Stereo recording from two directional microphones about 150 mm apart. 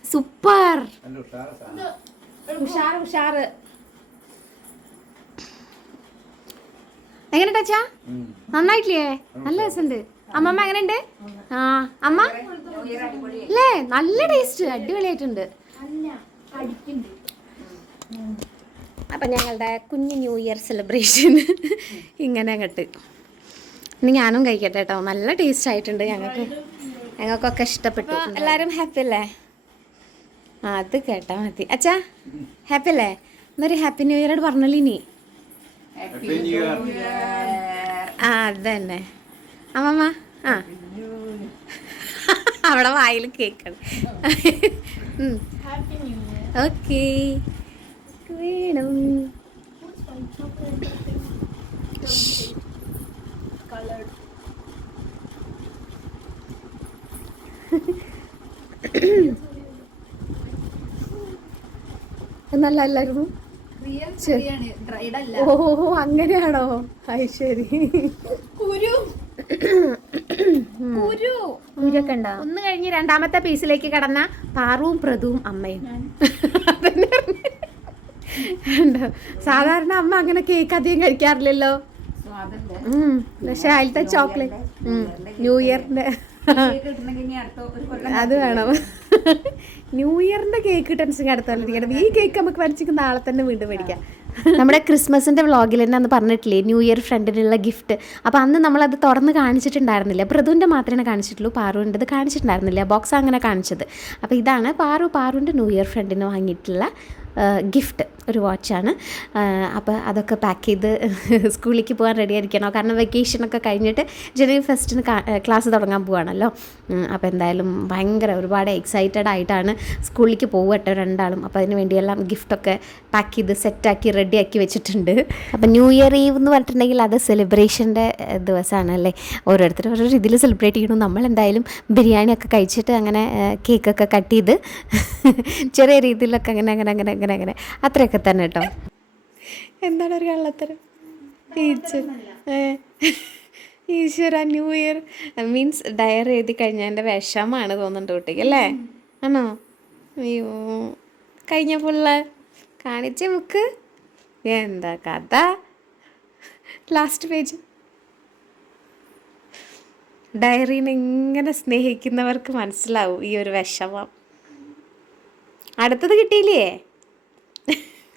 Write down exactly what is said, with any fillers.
super ഉഷാർ ഉഷാർ എങ്ങനെ ടച്ചാ നന്നായിട്ടില്ലേ നല്ല രസമുണ്ട് അമ്മമ്മ എങ്ങനെയുണ്ട് ആ അമ്മ അല്ലേ നല്ല ടേസ്റ്റ് അടിപൊളിയായിട്ടുണ്ട് അപ്പം ഞങ്ങളുടെ കുഞ്ഞ് ന്യൂ ഇയർ സെലിബ്രേഷൻ ഇങ്ങനെ അങ്ങോട്ട് ഇനി ഞാനും കഴിക്കട്ടെ കേട്ടോ നല്ല ടേസ്റ്റ് ആയിട്ടുണ്ട് ഞങ്ങൾക്ക് ഞങ്ങൾക്കൊക്കെ ഇഷ്ടപ്പെട്ടു എല്ലാവരും ഹാപ്പി അല്ലേ ആ അത് കേട്ടാ മതി അച്ഛാ ഹാപ്പി അല്ലേ എന്നൊരു ഹാപ്പി ന്യൂ ഇയറോട് പറഞ്ഞല്ലോ ഇനി ആ അത് തന്നെ അമ്മമ്മ ആ അവിടെ വായിൽ കേൾക്കണം ഓക്കെ വേണം എന്നല്ല എല്ലാവരും ഓ അങ്ങനെയാണോ അത് ശരി കുരൊക്കെ ഉണ്ടോ ഒന്ന് കഴിഞ്ഞ് രണ്ടാമത്തെ പീസിലേക്ക് കടന്ന പാറുവും പ്രതുവും അമ്മയും ഉണ്ടോ സാധാരണ അമ്മ അങ്ങനെ കേക്ക് അധികം കഴിക്കാറില്ലല്ലോ പക്ഷെ അതിലത്തെ ചോക്ലേറ്റ് ന്യൂ ഇയറിന്റെ അത് വേണം ന്യൂ ഇയറിന്റെ കേക്ക് ടെൻഷൻ അടുത്തോണ്ടിരിക്കണം ഈ കേക്ക് നമുക്ക് വരച്ചിട്ട് നാളെ തന്നെ വീണ്ടും മേടിക്കാം നമ്മുടെ ക്രിസ്മസിൻ്റെ വ്ളോഗിൽ തന്നെ അന്ന് പറഞ്ഞിട്ടില്ലേ ന്യൂ ഇയർ ഫ്രണ്ടിനുള്ള ഗിഫ്റ്റ് അപ്പോൾ അന്ന് നമ്മളത് തുറന്ന് കാണിച്ചിട്ടുണ്ടായിരുന്നില്ല പ്രതുവിൻ്റെ മാത്രമേ കാണിച്ചിട്ടുള്ളൂ പാറുവിൻ്റെത് കാണിച്ചിട്ടുണ്ടായിരുന്നില്ല ബോക്സ് അങ്ങനെ കാണിച്ചത് അപ്പോൾ ഇതാണ് പാറു പാറുവിൻ്റെ ന്യൂ ഇയർ ഫ്രണ്ടിന് വാങ്ങിയിട്ടുള്ള ഗിഫ്റ്റ് ഒരു വാച്ചാണ് അപ്പോൾ അതൊക്കെ പാക്ക് ചെയ്ത് സ്കൂളിലേക്ക് പോകാൻ റെഡി ആയിരിക്കണോ കാരണം വെക്കേഷനൊക്കെ കഴിഞ്ഞിട്ട് ജനുവരി ഫസ്റ്റിന് ക്ലാസ് തുടങ്ങാൻ പോവാണല്ലോ അപ്പോൾ എന്തായാലും ഭയങ്കര ഒരുപാട് എക്സൈറ്റഡ് ആയിട്ടാണ് സ്കൂളിലേക്ക് പോകട്ടെ രണ്ടാളും അപ്പോൾ അതിന് വേണ്ടിയെല്ലാം ഗിഫ്റ്റൊക്കെ പാക്ക് ചെയ്ത് സെറ്റാക്കി റെഡിയാക്കി വെച്ചിട്ടുണ്ട് അപ്പോൾ ന്യൂ ഇയർ ഈവ് എന്ന് പറഞ്ഞിട്ടുണ്ടെങ്കിൽ അത് സെലിബ്രേഷൻ്റെ ദിവസമാണ് അല്ലേ ഓരോരുത്തരും ഓരോ രീതിയിൽ സെലിബ്രേറ്റ് ചെയ്യണം നമ്മൾ എന്തായാലും ബിരിയാണിയൊക്കെ കഴിച്ചിട്ട് അങ്ങനെ കേക്കൊക്കെ കട്ട് ചെയ്ത് ചെറിയ രീതിയിലൊക്കെ അങ്ങനെ അങ്ങനെ അങ്ങനെ അങ്ങനെ അങ്ങനെ അത്രയൊക്കെ തന്നെ കേട്ടോ എന്താണ് ഒരു കള്ളത്തരം ഈശ്വര ന്യൂ ഇയർ മീൻസ് ഡയർ എഴുതി കഴിഞ്ഞതിൻ്റെ വിഷമാണ് തോന്നുന്നുണ്ട് കുട്ടിക്ക് അല്ലേ ആണോ അയ്യോ കഴിഞ്ഞ ഫുള്ള് കാണിച്ച ബുക്ക് എന്താ കഥ ലാസ്റ്റ് പേജ് ഡയറീനെ ഇങ്ങനെ സ്നേഹിക്കുന്നവർക്ക് മനസ്സിലാവും ഈ ഒരു വിഷമം അടുത്തത് കിട്ടിയില്ലേ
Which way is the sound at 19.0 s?
Centre (ahead or behind).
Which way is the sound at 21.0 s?
Centre (ahead or behind).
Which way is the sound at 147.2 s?
Centre (ahead or behind).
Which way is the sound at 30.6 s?
10° right (ahead or behind).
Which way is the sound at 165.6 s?
Centre (ahead or behind).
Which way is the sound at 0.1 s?
Centre (ahead or behind).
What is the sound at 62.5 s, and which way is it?
Speech, 25° right (ahead or behind).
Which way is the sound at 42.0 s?
Centre (ahead or behind).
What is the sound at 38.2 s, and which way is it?
A woman's voice, 5° right (ahead or behind).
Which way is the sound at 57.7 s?
15° right (ahead or behind).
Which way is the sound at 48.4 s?
15° right (ahead or behind).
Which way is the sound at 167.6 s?
Centre (ahead or behind).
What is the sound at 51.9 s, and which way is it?
Speech, 20° right (ahead or behind).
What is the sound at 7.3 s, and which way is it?
A woman's voice, centre (ahead or behind).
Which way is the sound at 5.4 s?
Centre (ahead or behind).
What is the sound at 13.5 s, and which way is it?
A woman's voice, centre (ahead or behind).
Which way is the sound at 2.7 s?
55° right (ahead or behind).